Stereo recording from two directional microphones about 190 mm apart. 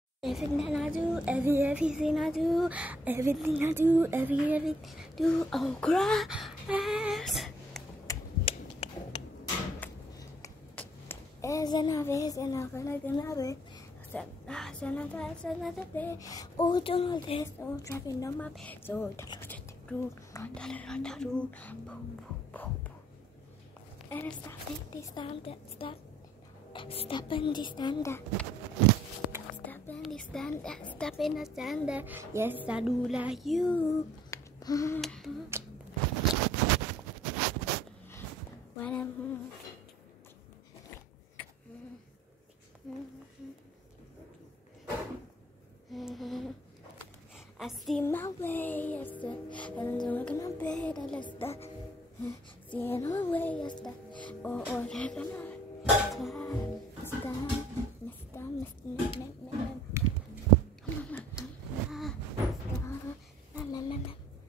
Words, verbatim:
Everything I do, every everything I do, everything I do, every everything I do, oh grass. Es una vez, una vez, una vez, es another, it's another day. Oh, don't know this, oh, driving on my bed, so do, do, and it's stopping this time, that stop, stopping this time, that. Stand up, stop in a stand up. Yes, I do like you. I see my way, yes, sir. And I'm looking at my bed, I let that. Seeing my way, yes, that. Oh, oh, they're gonna stop, stop, stop, stop.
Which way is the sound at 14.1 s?
5° left (ahead or behind).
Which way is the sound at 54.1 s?
5° left (ahead or behind).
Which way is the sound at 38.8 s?
10° left (ahead or behind).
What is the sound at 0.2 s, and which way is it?
A woman's voice, centre (ahead or behind).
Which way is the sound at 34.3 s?
15° left (ahead or behind).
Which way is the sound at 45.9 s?
Centre (ahead or behind).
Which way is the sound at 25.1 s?
30° left (ahead or behind).